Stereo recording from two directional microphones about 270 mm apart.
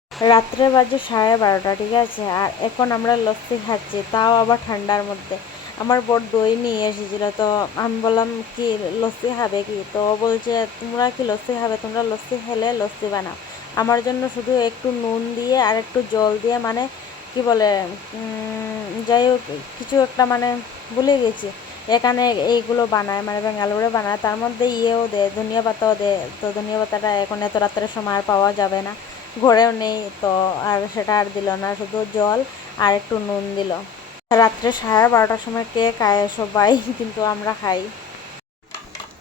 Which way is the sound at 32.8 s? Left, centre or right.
Centre.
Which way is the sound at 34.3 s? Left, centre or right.
Centre.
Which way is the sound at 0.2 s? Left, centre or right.
Centre.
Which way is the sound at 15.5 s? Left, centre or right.
Centre.